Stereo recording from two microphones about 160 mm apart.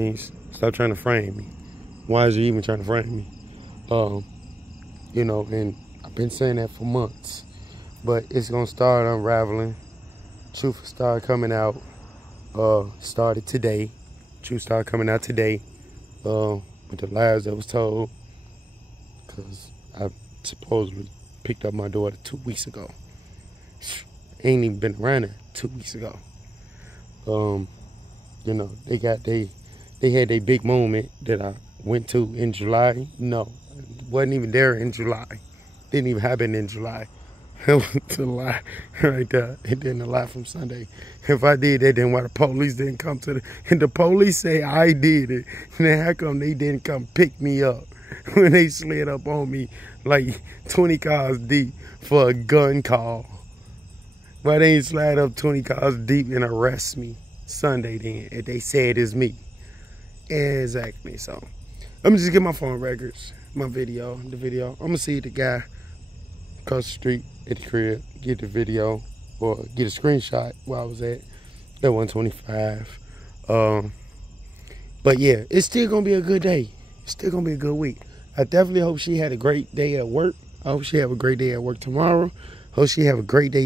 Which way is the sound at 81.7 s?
40° right (ahead or behind).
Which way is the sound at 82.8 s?
20° right (ahead or behind).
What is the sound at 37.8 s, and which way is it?
Speech, 10° right (ahead or behind).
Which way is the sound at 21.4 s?
35° right (ahead or behind).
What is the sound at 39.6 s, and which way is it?
Speech, 30° right (ahead or behind).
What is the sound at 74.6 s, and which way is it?
Speech, 25° right (ahead or behind).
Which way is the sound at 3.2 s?
35° right (ahead or behind).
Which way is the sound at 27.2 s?
30° right (ahead or behind).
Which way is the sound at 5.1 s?
25° right (ahead or behind).